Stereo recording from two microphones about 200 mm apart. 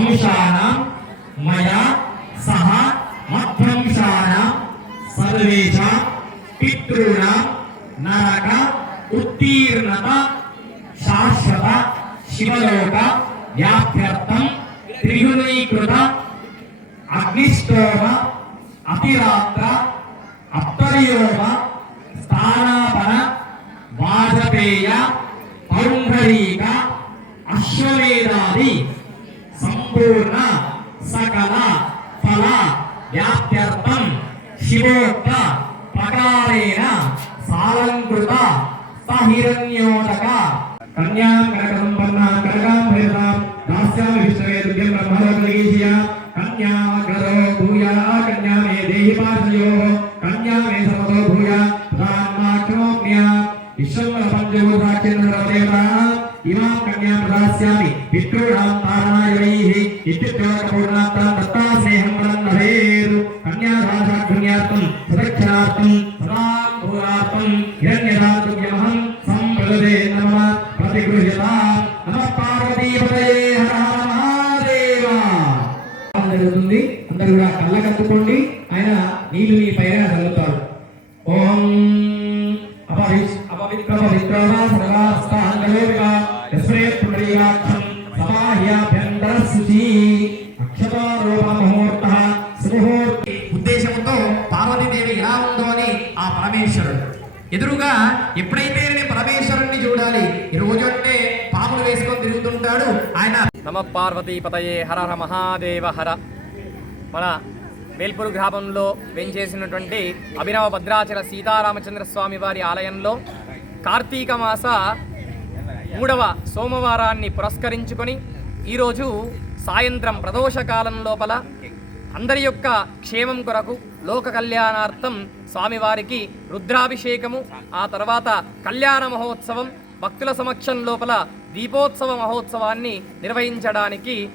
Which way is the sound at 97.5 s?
Centre (ahead or behind).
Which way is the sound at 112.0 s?
5° left (ahead or behind).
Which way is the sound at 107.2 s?
5° left (ahead or behind).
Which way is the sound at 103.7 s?
5° left (ahead or behind).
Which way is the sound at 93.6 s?
15° right (ahead or behind).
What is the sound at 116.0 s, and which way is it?
A man's voice, 5° left (ahead or behind).